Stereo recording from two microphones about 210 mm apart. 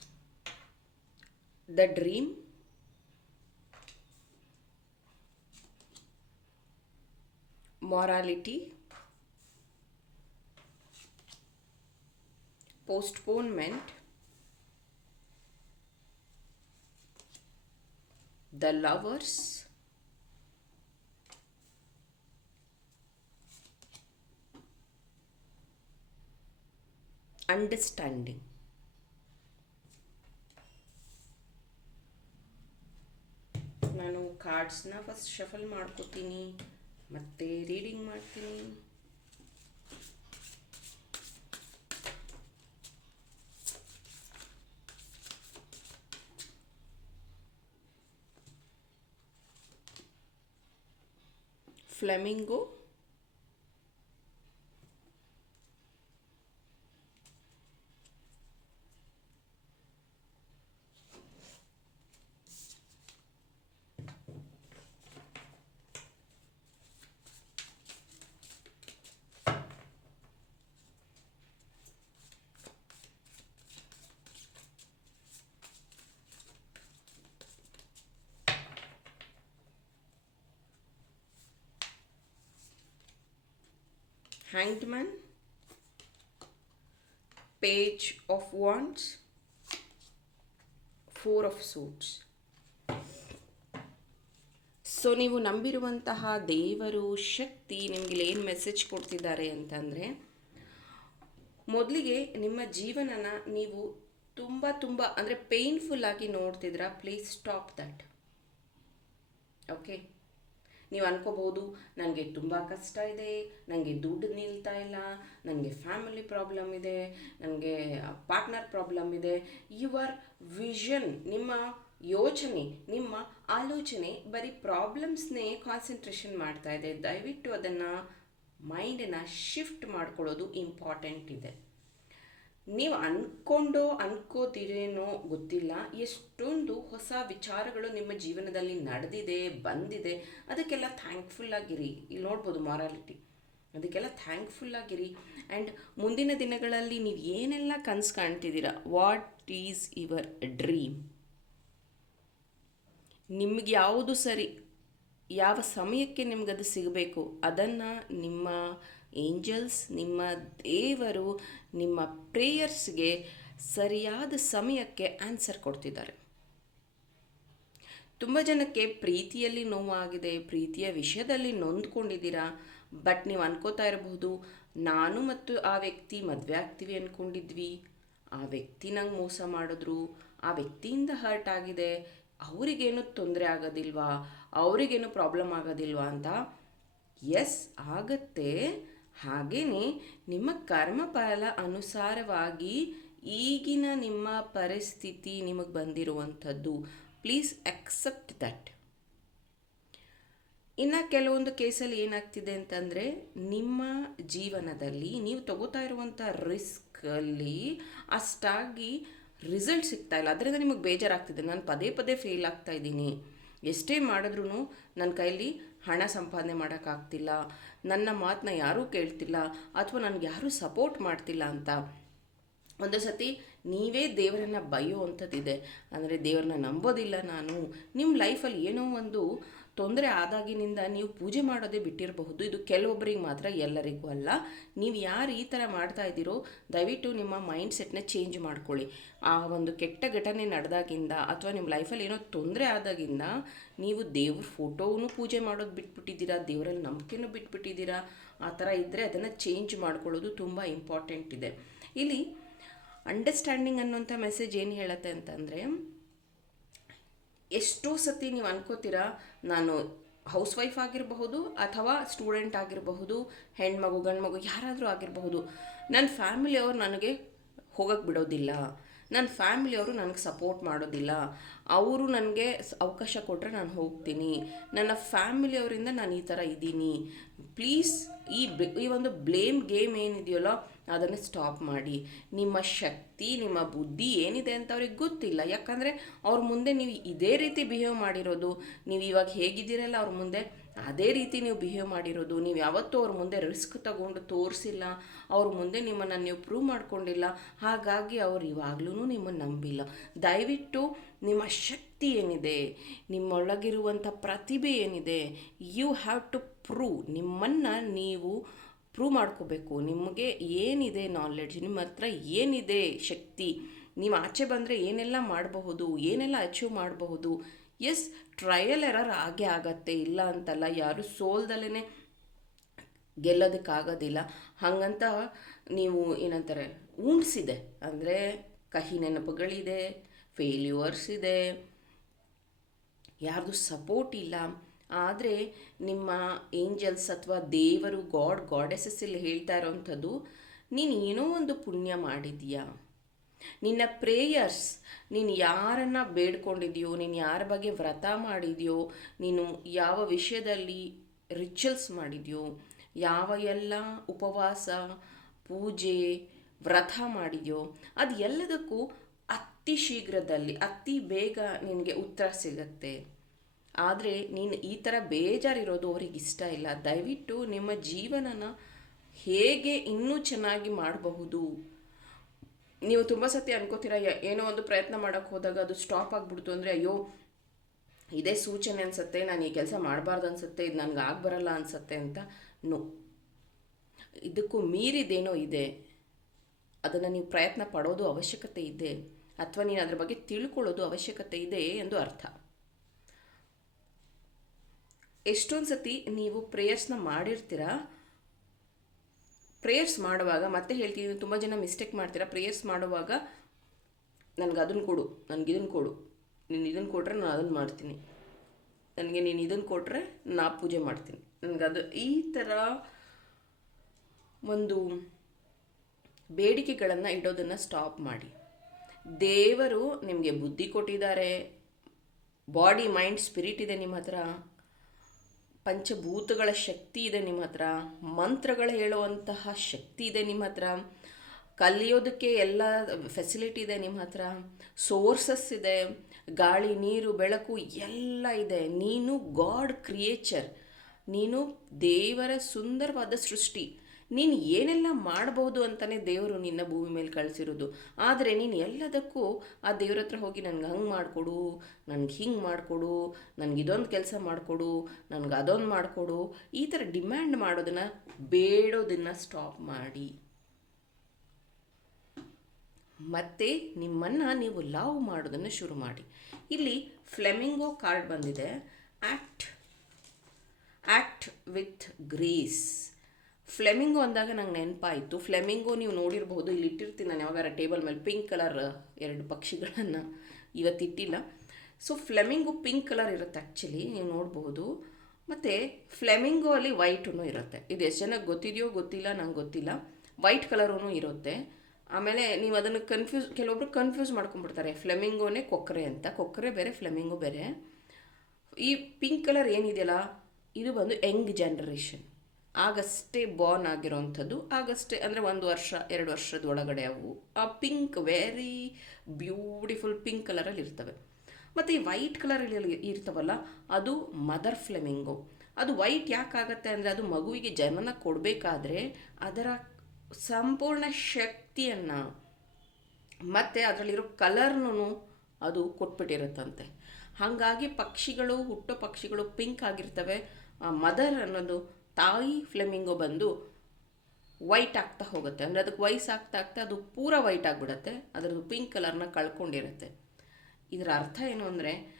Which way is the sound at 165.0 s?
35° left (ahead or behind).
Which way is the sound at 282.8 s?
45° left (ahead or behind).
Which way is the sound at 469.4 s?
45° left (ahead or behind).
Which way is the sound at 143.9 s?
50° left (ahead or behind).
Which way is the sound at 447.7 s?
40° left (ahead or behind).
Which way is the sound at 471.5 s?
45° left (ahead or behind).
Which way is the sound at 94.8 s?
35° left (ahead or behind).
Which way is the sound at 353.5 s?
45° left (ahead or behind).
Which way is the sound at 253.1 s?
45° left (ahead or behind).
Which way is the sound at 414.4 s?
45° left (ahead or behind).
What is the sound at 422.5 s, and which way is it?
Speech, 40° left (ahead or behind).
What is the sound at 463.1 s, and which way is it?
Speech, 40° left (ahead or behind).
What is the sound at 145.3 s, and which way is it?
A woman's voice, 50° left (ahead or behind).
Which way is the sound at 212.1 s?
45° left (ahead or behind).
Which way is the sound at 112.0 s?
50° left (ahead or behind).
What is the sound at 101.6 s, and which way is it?
A woman's voice, 50° left (ahead or behind).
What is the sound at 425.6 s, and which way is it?
Speech, 40° left (ahead or behind).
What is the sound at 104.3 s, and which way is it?
A woman's voice, 50° left (ahead or behind).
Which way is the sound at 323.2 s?
35° left (ahead or behind).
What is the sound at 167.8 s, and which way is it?
Speech, 45° left (ahead or behind).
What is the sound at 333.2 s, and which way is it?
A woman's voice, 40° left (ahead or behind).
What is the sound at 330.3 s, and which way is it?
Speech, 40° left (ahead or behind).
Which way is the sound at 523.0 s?
40° left (ahead or behind).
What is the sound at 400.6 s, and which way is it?
Speech, 45° left (ahead or behind).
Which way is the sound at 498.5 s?
45° left (ahead or behind).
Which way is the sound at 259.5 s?
45° left (ahead or behind).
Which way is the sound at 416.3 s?
45° left (ahead or behind).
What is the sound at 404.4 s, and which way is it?
Speech, 45° left (ahead or behind).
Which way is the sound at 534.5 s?
40° left (ahead or behind).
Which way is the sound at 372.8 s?
45° left (ahead or behind).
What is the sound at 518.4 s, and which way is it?
A woman's voice, 40° left (ahead or behind).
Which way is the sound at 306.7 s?
40° left (ahead or behind).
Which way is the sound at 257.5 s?
50° left (ahead or behind).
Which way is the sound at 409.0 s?
40° left (ahead or behind).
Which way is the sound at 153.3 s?
35° left (ahead or behind).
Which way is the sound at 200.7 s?
45° left (ahead or behind).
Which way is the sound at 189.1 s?
45° left (ahead or behind).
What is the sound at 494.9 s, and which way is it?
Speech, 45° left (ahead or behind).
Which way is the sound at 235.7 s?
45° left (ahead or behind).